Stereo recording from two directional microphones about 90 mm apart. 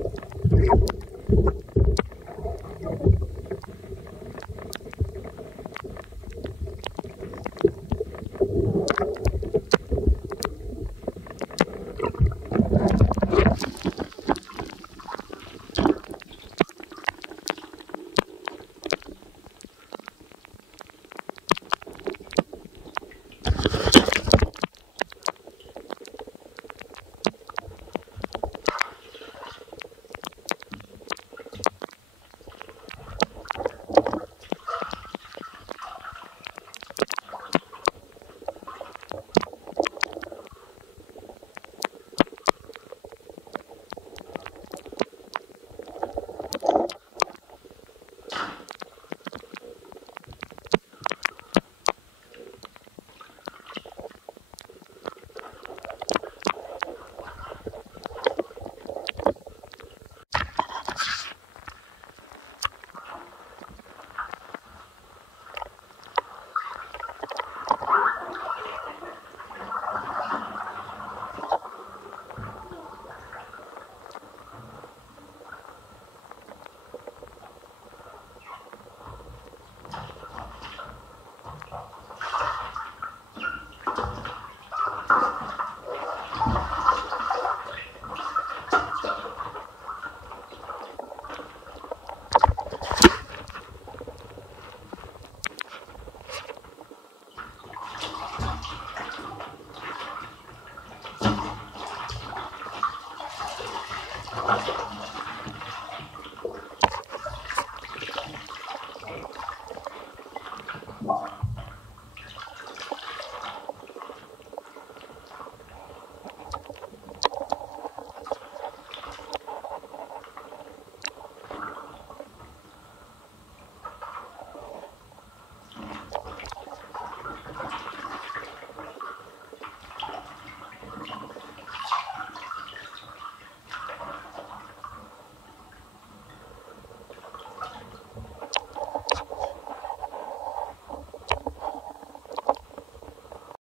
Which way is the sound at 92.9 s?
20° left (ahead or behind).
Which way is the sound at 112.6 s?
5° right (ahead or behind).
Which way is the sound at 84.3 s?
Centre (ahead or behind).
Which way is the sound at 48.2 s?
Centre (ahead or behind).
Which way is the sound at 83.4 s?
Centre (ahead or behind).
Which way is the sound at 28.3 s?
5° right (ahead or behind).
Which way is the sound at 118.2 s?
Centre (ahead or behind).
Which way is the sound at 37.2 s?
5° right (ahead or behind).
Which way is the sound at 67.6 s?
Centre (ahead or behind).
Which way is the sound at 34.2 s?
Centre (ahead or behind).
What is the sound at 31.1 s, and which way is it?
Stomach rumble, 10° right (ahead or behind).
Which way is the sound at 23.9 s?
25° right (ahead or behind).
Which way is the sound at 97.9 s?
Centre (ahead or behind).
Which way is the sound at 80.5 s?
Centre (ahead or behind).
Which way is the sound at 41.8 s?
10° right (ahead or behind).